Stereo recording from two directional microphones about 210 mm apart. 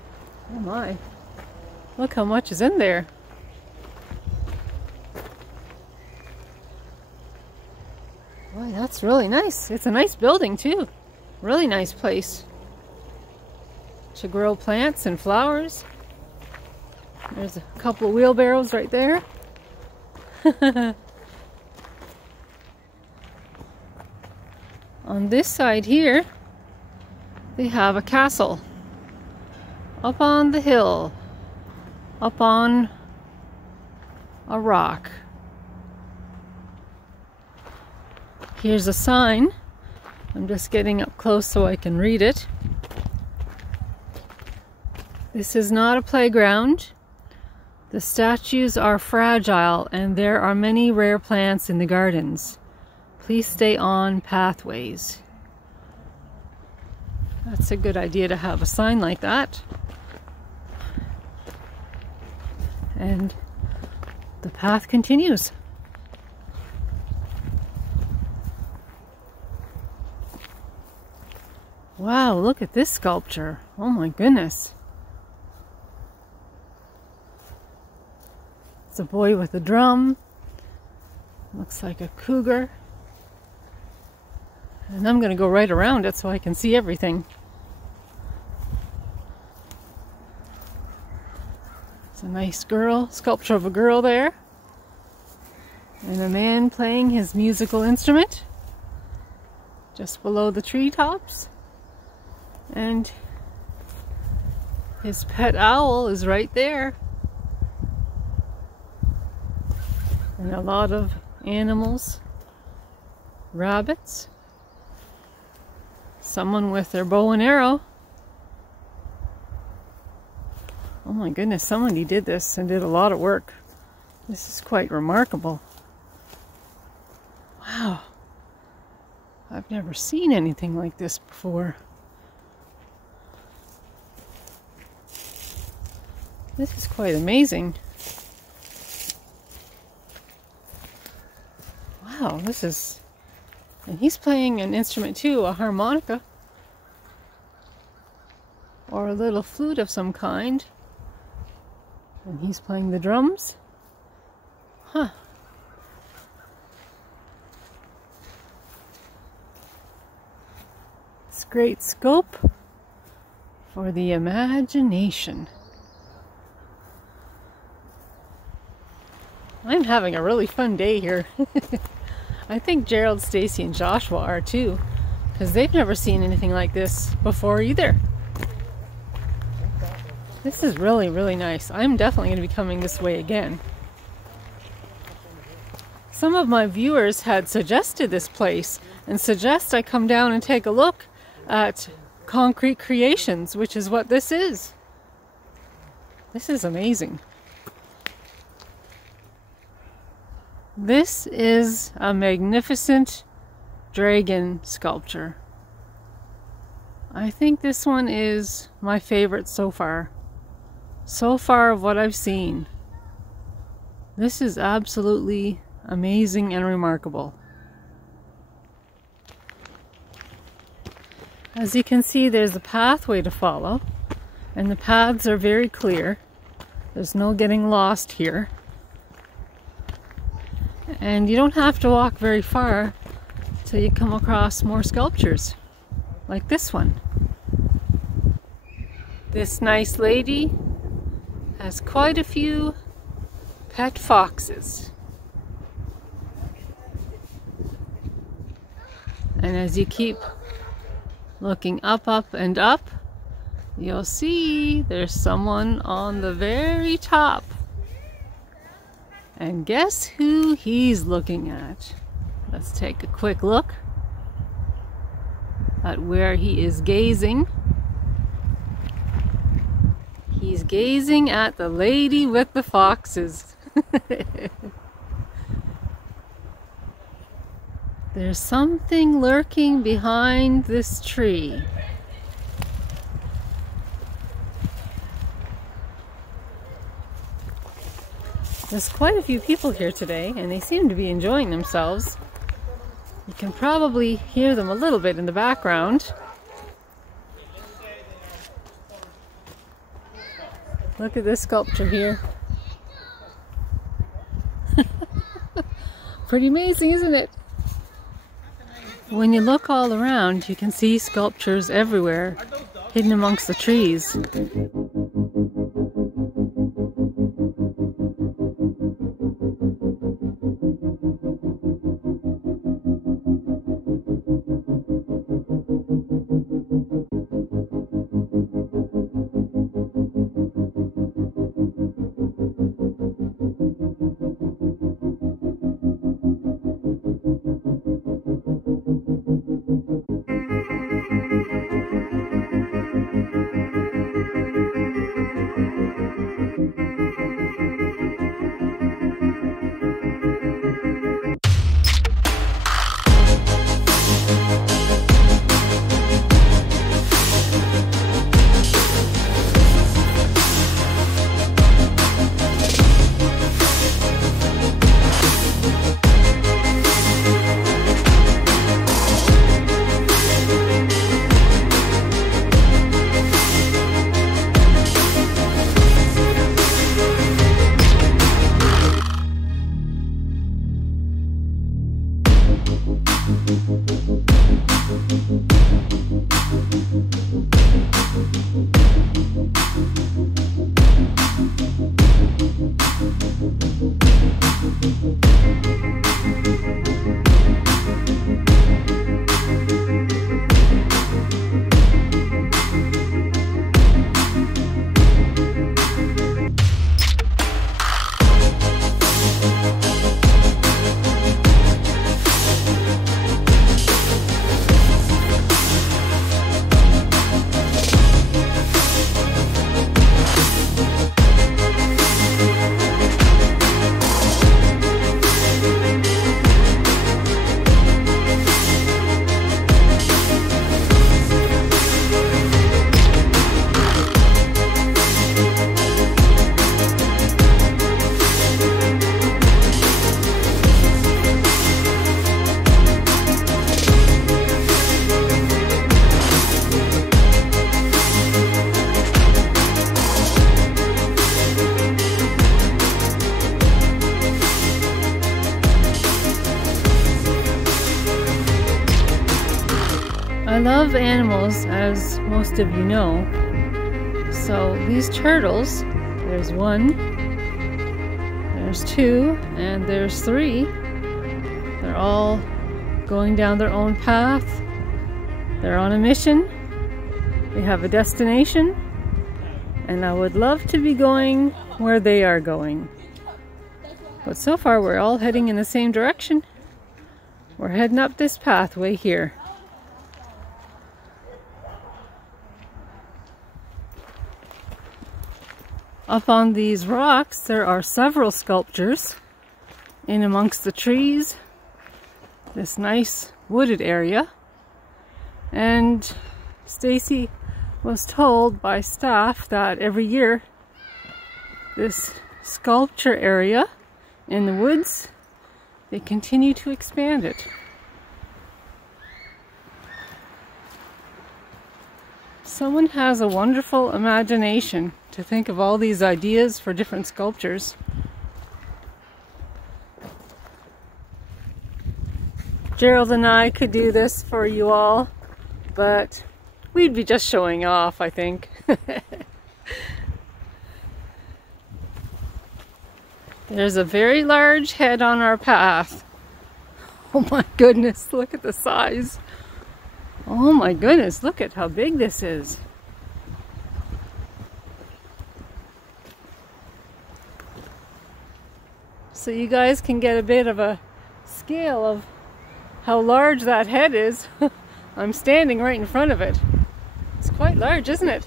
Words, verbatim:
Oh my. Look how much is in there. Boy, that's really nice. It's a nice building too. Really nice place to grow plants and flowers. There's a couple of wheelbarrows right there. On this side here, they have a castle. Up on the hill. Up on a rock. Here's a sign. I'm just getting up close so I can read it. This is not a playground. The statues are fragile and there are many rare plants in the gardens. Please stay on pathways. That's a good idea to have a sign like that. And the path continues. Wow, look at this sculpture. Oh my goodness. It's a boy with a drum. Looks like a cougar. And I'm going to go right around it so I can see everything. It's a nice girl, sculpture of a girl there. And a man playing his musical instrument just below the treetops. And his pet owl is right there. And a lot of animals, rabbits, someone with their bow and arrow. Oh my goodness, somebody did this and did a lot of work. This is quite remarkable. Wow. I've never seen anything like this before. This is quite amazing. Wow, this is... And he's playing an instrument too, a harmonica. Or a little flute of some kind. And he's playing the drums. Huh. It's great scope for the imagination. I'm having a really fun day here. I think Gerald, Stacy, and Joshua are too, because they've never seen anything like this before either. This is really, really nice. I'm definitely going to be coming this way again. Some of my viewers had suggested this place and suggest I come down and take a look at Concrete Creations, which is what this is. This is amazing. This is a magnificent dragon sculpture. I think this one is my favorite so far. So far of what I've seen. This is absolutely amazing and remarkable. As you can see, there's a pathway to follow, and the paths are very clear. There's no getting lost here. And you don't have to walk very far till you come across more sculptures, like this one. This nice lady has quite a few pet foxes. And as you keep looking up, up, and up, you'll see there's someone on the very top. And guess who he's looking at? Let's take a quick look at where he is gazing. He's gazing at the lady with the foxes. There's something lurking behind this tree. There's quite a few people here today, and they seem to be enjoying themselves. You can probably hear them a little bit in the background. Look at this sculpture here. Pretty amazing, isn't it? When you look all around, you can see sculptures everywhere, hidden amongst the trees. I love animals, as most of you know. So these turtles, there's one, there's two, and there's three. They're all going down their own path. They're on a mission. They have a destination. And I would love to be going where they are going. But so far we're all heading in the same direction. We're heading up this pathway here. Up on these rocks there are several sculptures in amongst the trees, this nice wooded area. And Stacy was told by staff that every year this sculpture area in the woods, they continue to expand it. Someone has a wonderful imagination to think of all these ideas for different sculptures. Gerald and I could do this for you all, but we'd be just showing off, I think. There's a very large head on our path. Oh my goodness, look at the size. Oh my goodness, look at how big this is. So you guys can get a bit of a scale of how large that head is. I'm standing right in front of it. It's quite large, isn't it?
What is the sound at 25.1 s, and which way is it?
A woman's voice, 5° left (ahead or behind).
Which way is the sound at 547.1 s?
Centre (ahead or behind).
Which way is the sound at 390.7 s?
Centre (ahead or behind).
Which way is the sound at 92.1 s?
Centre (ahead or behind).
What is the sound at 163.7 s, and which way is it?
Speech, centre (ahead or behind).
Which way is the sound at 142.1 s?
5° left (ahead or behind).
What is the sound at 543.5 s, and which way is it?
Speech, centre (ahead or behind).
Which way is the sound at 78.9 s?
10° left (ahead or behind).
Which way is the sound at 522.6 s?
5° left (ahead or behind).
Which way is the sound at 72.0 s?
5° left (ahead or behind).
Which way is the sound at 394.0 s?
Centre (ahead or behind).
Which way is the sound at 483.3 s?
40° right (ahead or behind).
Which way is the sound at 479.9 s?
10° left (ahead or behind).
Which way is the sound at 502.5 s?
5° left (ahead or behind).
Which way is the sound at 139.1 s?
40° right (ahead or behind).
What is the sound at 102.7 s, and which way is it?
Speech, 10° left (ahead or behind).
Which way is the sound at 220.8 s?
Centre (ahead or behind).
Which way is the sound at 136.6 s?
5° left (ahead or behind).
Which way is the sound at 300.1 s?
40° left (ahead or behind).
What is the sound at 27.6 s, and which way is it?
A woman's voice, 5° right (ahead or behind).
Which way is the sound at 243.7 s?
5° left (ahead or behind).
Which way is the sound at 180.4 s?
10° right (ahead or behind).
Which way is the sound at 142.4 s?
5° left (ahead or behind).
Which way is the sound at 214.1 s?
Centre (ahead or behind).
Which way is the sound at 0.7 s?
15° right (ahead or behind).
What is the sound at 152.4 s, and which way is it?
Speech, 15° right (ahead or behind).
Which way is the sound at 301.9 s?
30° left (ahead or behind).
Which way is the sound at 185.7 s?
5° right (ahead or behind).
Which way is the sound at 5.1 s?
Centre (ahead or behind).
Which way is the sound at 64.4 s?
10° left (ahead or behind).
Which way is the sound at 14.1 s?
Centre (ahead or behind).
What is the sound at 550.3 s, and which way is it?
Speech, 5° left (ahead or behind).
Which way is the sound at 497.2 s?
10° left (ahead or behind).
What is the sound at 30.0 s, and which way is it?
A woman's voice, centre (ahead or behind).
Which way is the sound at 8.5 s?
15° right (ahead or behind).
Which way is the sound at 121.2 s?
5° left (ahead or behind).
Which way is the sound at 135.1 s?
35° right (ahead or behind).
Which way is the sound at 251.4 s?
Centre (ahead or behind).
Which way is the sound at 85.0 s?
Centre (ahead or behind).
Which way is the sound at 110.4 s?
10° right (ahead or behind).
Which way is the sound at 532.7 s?
10° left (ahead or behind).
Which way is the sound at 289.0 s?
10° left (ahead or behind).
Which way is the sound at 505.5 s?
5° left (ahead or behind).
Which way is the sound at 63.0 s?
5° left (ahead or behind).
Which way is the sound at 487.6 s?
5° left (ahead or behind).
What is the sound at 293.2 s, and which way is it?
Speech, centre (ahead or behind).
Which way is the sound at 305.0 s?
30° left (ahead or behind).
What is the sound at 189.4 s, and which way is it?
Speech, centre (ahead or behind).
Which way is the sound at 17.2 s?
5° left (ahead or behind).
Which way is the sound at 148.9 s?
5° right (ahead or behind).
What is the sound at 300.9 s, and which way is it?
Speech, 10° left (ahead or behind).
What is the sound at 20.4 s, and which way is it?
Speech, centre (ahead or behind).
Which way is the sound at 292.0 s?
10° left (ahead or behind).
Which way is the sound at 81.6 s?
5° left (ahead or behind).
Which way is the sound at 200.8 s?
Centre (ahead or behind).